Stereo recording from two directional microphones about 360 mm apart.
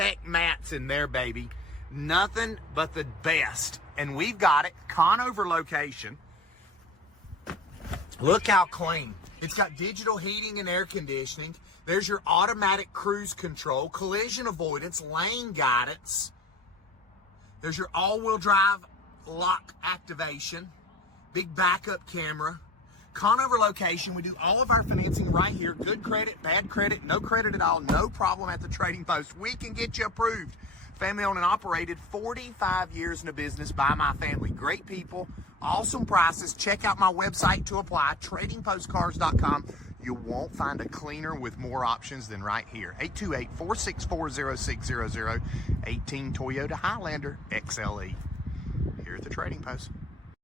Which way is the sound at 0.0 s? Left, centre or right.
Centre.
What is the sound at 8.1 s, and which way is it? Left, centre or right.
A man's voice, centre.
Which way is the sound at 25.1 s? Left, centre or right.
Centre.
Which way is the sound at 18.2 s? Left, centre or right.
Centre.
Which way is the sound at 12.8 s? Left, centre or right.
Centre.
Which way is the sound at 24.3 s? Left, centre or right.
Left.